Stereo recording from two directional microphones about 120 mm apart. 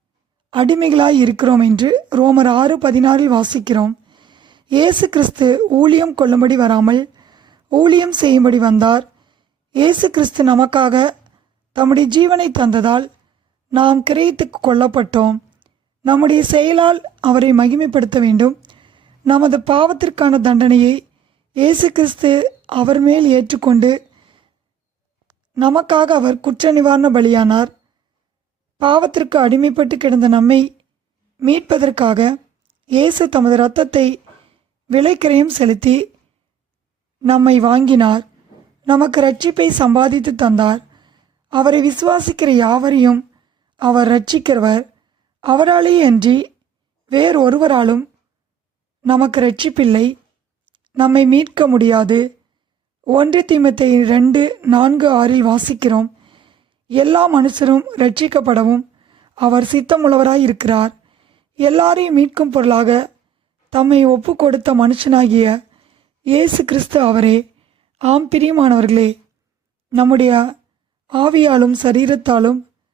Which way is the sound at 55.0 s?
45° right (ahead or behind).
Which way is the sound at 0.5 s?
45° right (ahead or behind).